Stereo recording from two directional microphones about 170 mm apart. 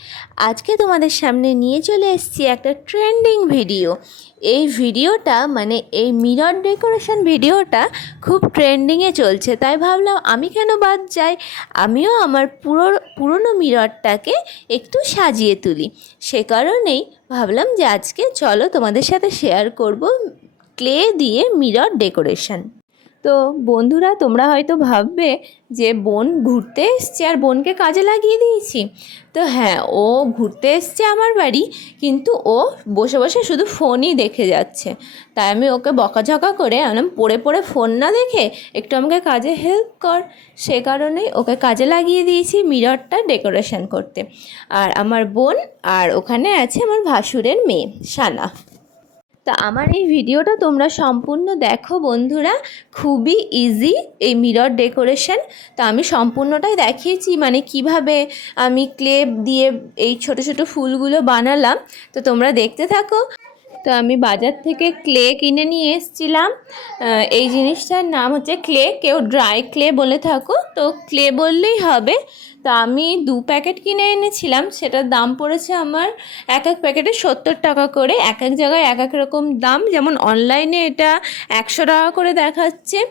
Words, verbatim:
আজকে তোমাদের সামনে নিয়ে চলে এসেছি একটা ট্রেন্ডিং ভিডিও। এই ভিডিওটা মানে এই মিরর ডেকোরেশন ভিডিওটা খুব ট্রেন্ডিংয়ে চলছে, তাই ভাবলাম আমি কেন বাদ যাই, আমিও আমার পুরো পুরনো মিররটাকে একটু সাজিয়ে তুলি। সে কারণেই ভাবলাম যে আজকে চলো তোমাদের সাথে শেয়ার করব ক্লে দিয়ে মিরর ডেকোরেশন। তো বন্ধুরা, তোমরা হয়তো ভাববে যে বোন ঘুরতে এসছে আর বোনকে কাজে লাগিয়ে দিয়েছি। তো হ্যাঁ, ও ঘুরতে এসছে আমার বাড়ি, কিন্তু ও বসে বসে শুধু ফোনই দেখে যাচ্ছে। তাই আমি ওকে বকাঝকা করে আনলাম, পড়ে পড়ে ফোন না দেখে একটু আমাকে কাজে হেল্প কর। সে কারণেই ওকে কাজে লাগিয়ে দিয়েছি মিররটা ডেকোরেশন করতে। আর আমার বোন আর ওখানে আছে আমার ভাসুরের মেয়ে সানা। তা আমার এই ভিডিওটা তোমরা সম্পূর্ণ দেখো বন্ধুরা, খুবই ইজি এই মিরর ডেকোরেশন। তা আমি সম্পূর্ণটাই দেখিয়েছি, মানে কিভাবে আমি ক্লে দিয়ে এই ছোট ছোট ফুলগুলো বানালাম। তো তোমরা দেখতে থাকো। তো আমি বাজার থেকে ক্লে কিনে নিয়ে এসেছিলাম। এই জিনিসটার নাম হচ্ছে ক্লে, কেউ ড্রাই ক্লে বলে থাকো, তো ক্লে বললেই হবে। তো আমি দু প্যাকেট কিনে এনেছিলাম, সেটার দাম পড়েছে আমার এক এক প্যাকেটে সত্তর টাকা করে। এক এক জায়গায় এক এক রকম দাম, যেমন অনলাইনে এটা একশো টাকা করে দেখাচ্ছে,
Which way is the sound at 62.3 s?
30° left (ahead or behind).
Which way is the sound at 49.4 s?
40° left (ahead or behind).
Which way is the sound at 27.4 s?
45° left (ahead or behind).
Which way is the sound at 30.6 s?
35° left (ahead or behind).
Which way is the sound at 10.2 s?
50° left (ahead or behind).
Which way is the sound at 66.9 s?
30° left (ahead or behind).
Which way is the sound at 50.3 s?
25° left (ahead or behind).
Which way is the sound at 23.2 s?
45° left (ahead or behind).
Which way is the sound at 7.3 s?
55° left (ahead or behind).